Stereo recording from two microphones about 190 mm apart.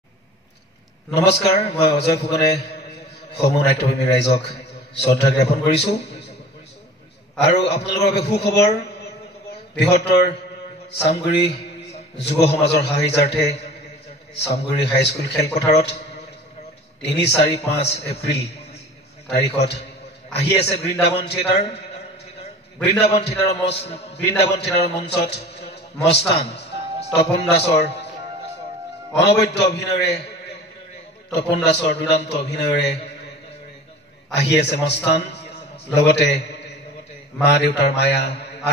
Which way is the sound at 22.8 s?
60° left (ahead or behind).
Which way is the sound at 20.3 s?
60° left (ahead or behind).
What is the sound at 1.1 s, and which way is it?
A man's voice, 60° left (ahead or behind).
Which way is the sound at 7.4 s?
60° left (ahead or behind).